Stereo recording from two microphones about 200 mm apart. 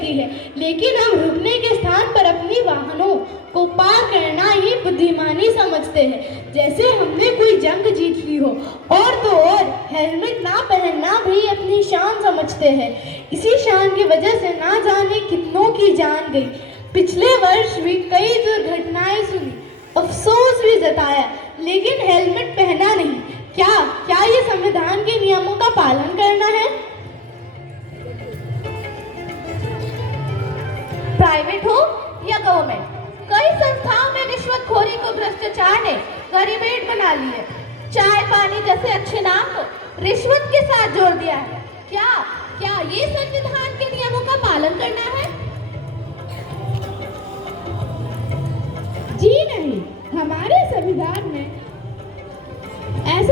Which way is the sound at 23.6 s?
35° right (ahead or behind).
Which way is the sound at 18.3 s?
30° right (ahead or behind).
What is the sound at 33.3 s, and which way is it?
Music, 30° right (ahead or behind).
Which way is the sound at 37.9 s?
35° right (ahead or behind).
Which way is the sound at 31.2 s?
35° right (ahead or behind).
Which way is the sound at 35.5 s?
35° right (ahead or behind).